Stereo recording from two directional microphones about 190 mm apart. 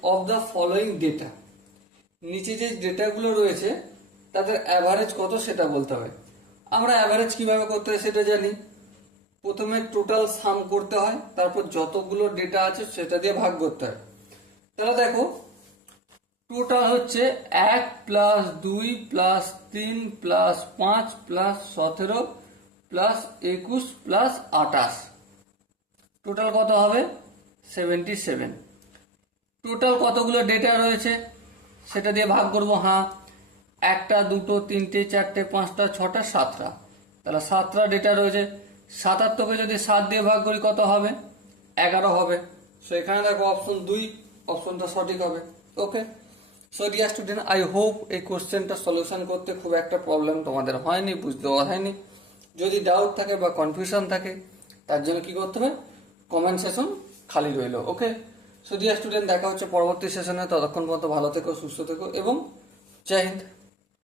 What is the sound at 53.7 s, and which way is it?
A man's voice, centre (ahead or behind).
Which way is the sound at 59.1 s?
30° right (ahead or behind).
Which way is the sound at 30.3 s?
45° right (ahead or behind).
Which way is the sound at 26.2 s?
50° right (ahead or behind).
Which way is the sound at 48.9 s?
35° right (ahead or behind).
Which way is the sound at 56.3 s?
25° right (ahead or behind).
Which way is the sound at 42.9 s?
35° right (ahead or behind).